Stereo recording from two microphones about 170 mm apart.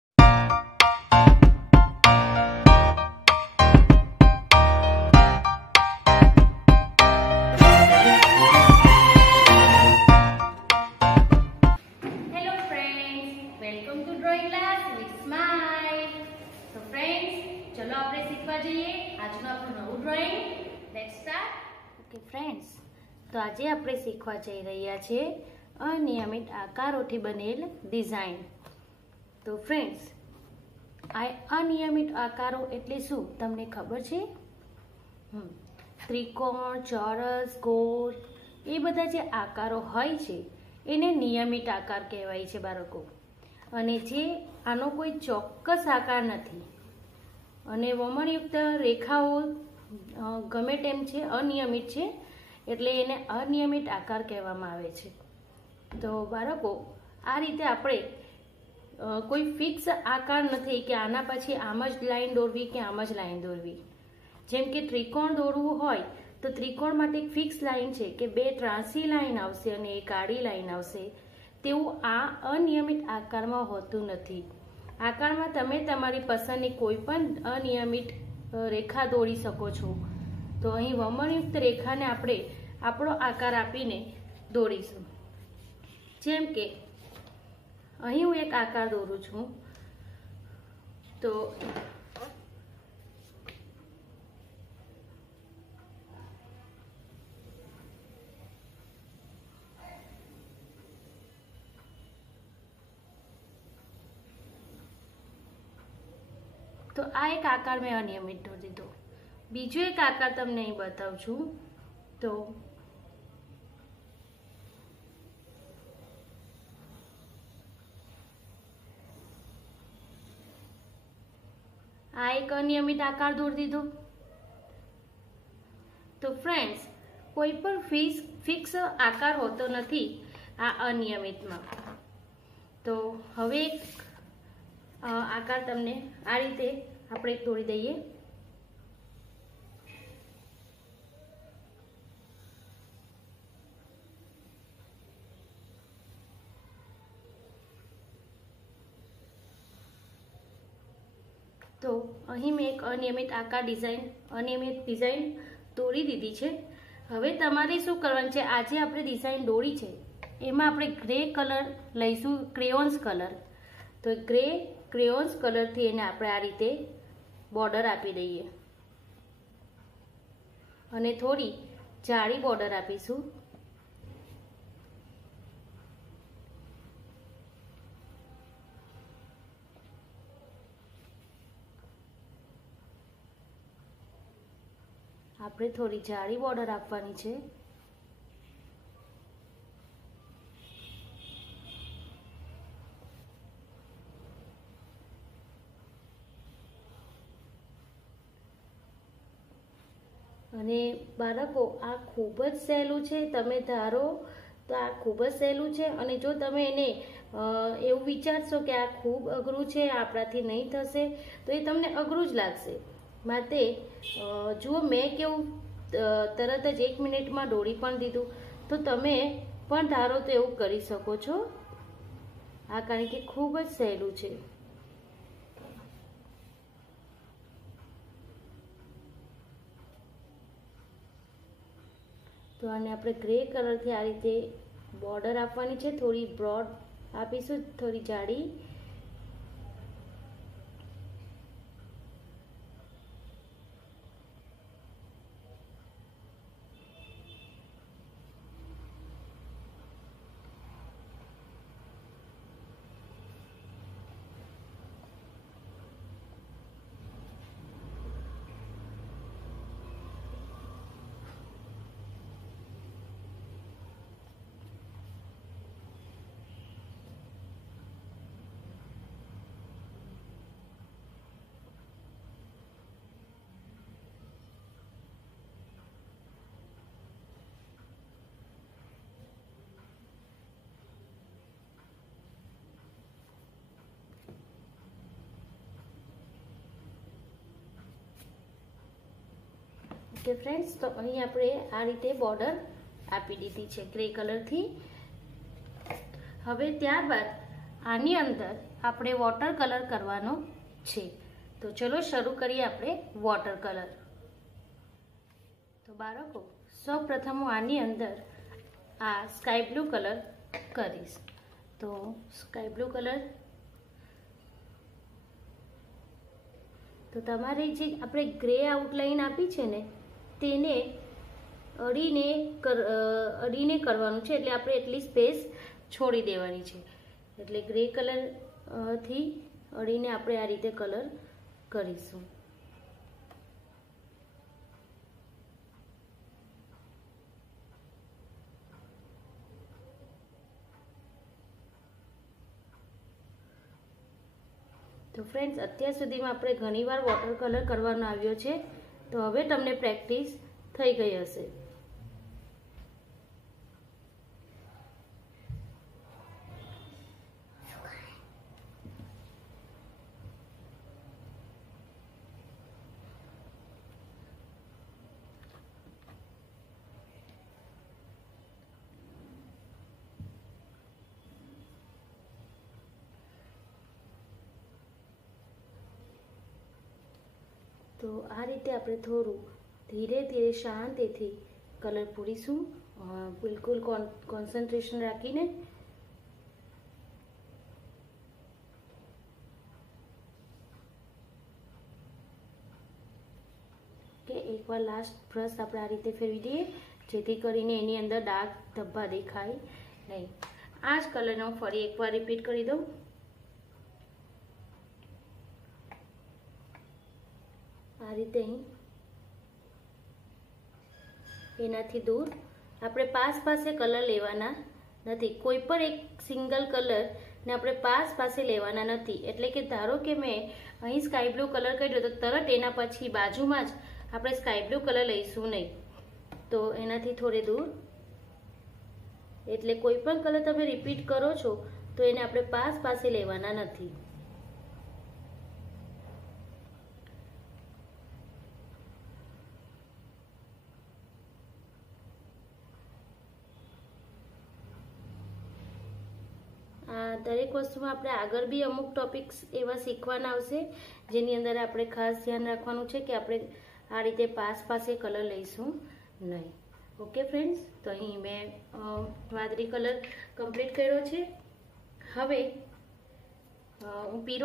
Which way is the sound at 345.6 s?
15° left (ahead or behind).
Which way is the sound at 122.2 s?
Centre (ahead or behind).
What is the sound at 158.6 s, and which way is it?
A woman's voice, 15° left (ahead or behind).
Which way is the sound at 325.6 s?
Centre (ahead or behind).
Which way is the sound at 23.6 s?
Centre (ahead or behind).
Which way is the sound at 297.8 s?
Centre (ahead or behind).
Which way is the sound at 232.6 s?
20° left (ahead or behind).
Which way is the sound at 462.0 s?
5° right (ahead or behind).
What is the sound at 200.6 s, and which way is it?
A woman's voice, 20° left (ahead or behind).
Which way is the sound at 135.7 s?
5° left (ahead or behind).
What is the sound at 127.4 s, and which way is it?
A woman's voice, 5° left (ahead or behind).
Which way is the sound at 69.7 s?
15° left (ahead or behind).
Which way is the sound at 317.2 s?
15° left (ahead or behind).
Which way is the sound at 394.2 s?
15° left (ahead or behind).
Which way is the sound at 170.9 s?
15° left (ahead or behind).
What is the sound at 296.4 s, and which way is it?
A woman's voice, 5° right (ahead or behind).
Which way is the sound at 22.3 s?
5° left (ahead or behind).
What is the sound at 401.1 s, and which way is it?
Speech, 10° right (ahead or behind).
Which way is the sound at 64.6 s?
15° left (ahead or behind).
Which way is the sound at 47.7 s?
15° left (ahead or behind).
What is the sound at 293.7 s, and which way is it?
A woman's voice, 5° left (ahead or behind).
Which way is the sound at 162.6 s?
10° left (ahead or behind).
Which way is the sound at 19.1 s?
Centre (ahead or behind).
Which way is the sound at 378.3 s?
15° left (ahead or behind).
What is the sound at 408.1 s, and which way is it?
Speech, 5° left (ahead or behind).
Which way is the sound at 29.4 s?
Centre (ahead or behind).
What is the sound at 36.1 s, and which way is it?
A woman's voice, 5° left (ahead or behind).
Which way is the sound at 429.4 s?
10° left (ahead or behind).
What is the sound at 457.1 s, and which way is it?
A woman's voice, 15° right (ahead or behind).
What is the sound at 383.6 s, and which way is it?
A woman's voice, 15° left (ahead or behind).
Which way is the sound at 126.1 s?
Centre (ahead or behind).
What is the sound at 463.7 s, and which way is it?
A woman's voice, centre (ahead or behind).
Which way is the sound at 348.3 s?
15° left (ahead or behind).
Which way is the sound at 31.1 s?
10° left (ahead or behind).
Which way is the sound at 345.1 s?
15° left (ahead or behind).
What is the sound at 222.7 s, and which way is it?
A woman's voice, 15° left (ahead or behind).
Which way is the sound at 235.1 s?
25° left (ahead or behind).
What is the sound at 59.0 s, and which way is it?
A woman's voice, 15° left (ahead or behind).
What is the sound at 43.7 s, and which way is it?
A woman's voice, 15° left (ahead or behind).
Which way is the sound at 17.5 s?
Centre (ahead or behind).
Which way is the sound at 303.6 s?
10° left (ahead or behind).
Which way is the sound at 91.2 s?
Centre (ahead or behind).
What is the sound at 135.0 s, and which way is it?
A woman's voice, 10° left (ahead or behind).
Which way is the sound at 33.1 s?
Centre (ahead or behind).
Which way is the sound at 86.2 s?
5° right (ahead or behind).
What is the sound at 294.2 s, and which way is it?
A woman's voice, 15° left (ahead or behind).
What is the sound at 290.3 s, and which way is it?
A woman's voice, 15° left (ahead or behind).